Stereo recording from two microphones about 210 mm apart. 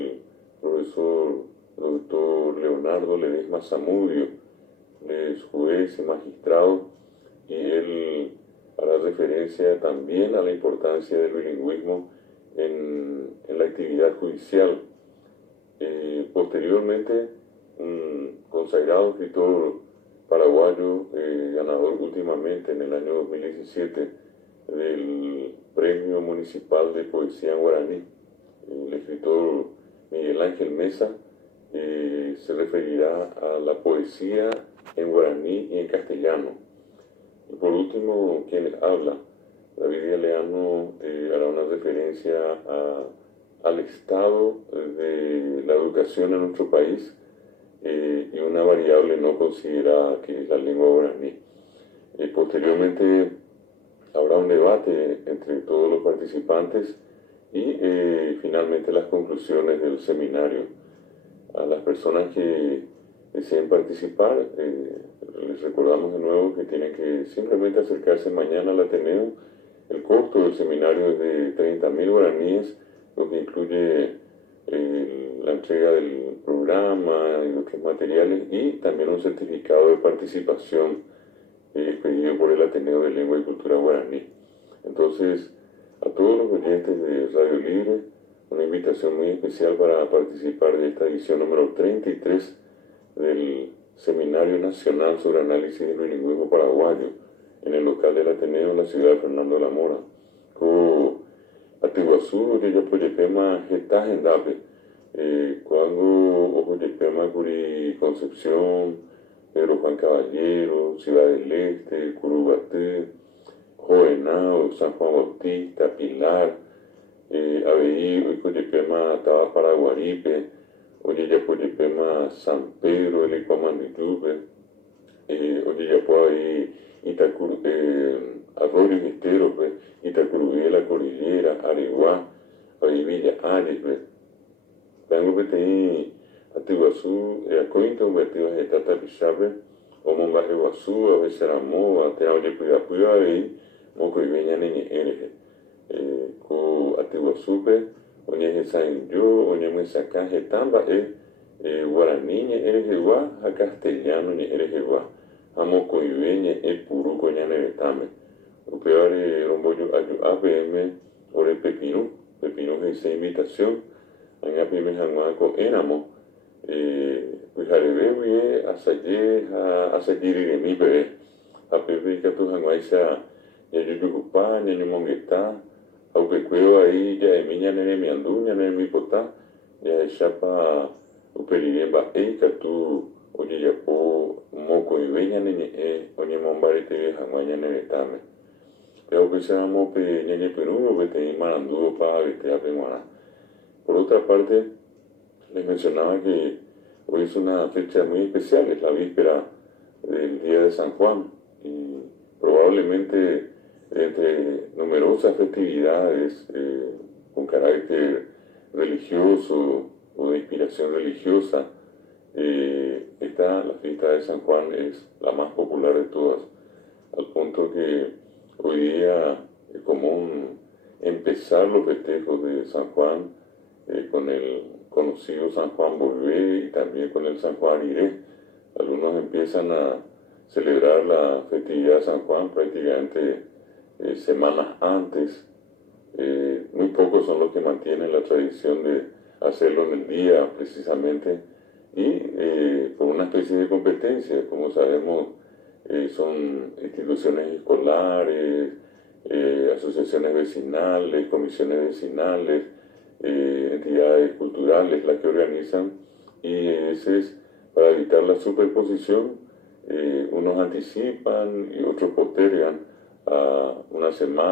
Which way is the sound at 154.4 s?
50° left (ahead or behind).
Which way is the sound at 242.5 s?
50° left (ahead or behind).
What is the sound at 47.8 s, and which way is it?
Speech, 45° left (ahead or behind).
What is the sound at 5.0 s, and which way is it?
Speech, 50° left (ahead or behind).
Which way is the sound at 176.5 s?
50° left (ahead or behind).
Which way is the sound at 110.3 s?
50° left (ahead or behind).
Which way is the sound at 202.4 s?
50° left (ahead or behind).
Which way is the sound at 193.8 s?
50° left (ahead or behind).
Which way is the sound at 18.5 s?
50° left (ahead or behind).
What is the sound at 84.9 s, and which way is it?
Speech, 50° left (ahead or behind).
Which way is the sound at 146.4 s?
50° left (ahead or behind).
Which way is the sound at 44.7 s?
50° left (ahead or behind).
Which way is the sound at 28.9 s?
50° left (ahead or behind).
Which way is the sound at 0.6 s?
50° left (ahead or behind).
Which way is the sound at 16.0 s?
50° left (ahead or behind).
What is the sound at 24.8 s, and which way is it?
Speech, 50° left (ahead or behind).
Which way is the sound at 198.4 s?
50° left (ahead or behind).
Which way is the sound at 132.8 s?
50° left (ahead or behind).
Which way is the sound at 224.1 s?
50° left (ahead or behind).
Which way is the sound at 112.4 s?
50° left (ahead or behind).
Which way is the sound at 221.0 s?
50° left (ahead or behind).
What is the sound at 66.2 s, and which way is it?
Speech, 50° left (ahead or behind).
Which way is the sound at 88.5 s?
50° left (ahead or behind).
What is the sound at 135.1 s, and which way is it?
Speech, 50° left (ahead or behind).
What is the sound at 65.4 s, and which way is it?
Speech, 50° left (ahead or behind).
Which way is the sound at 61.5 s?
50° left (ahead or behind).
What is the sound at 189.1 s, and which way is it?
Speech, 50° left (ahead or behind).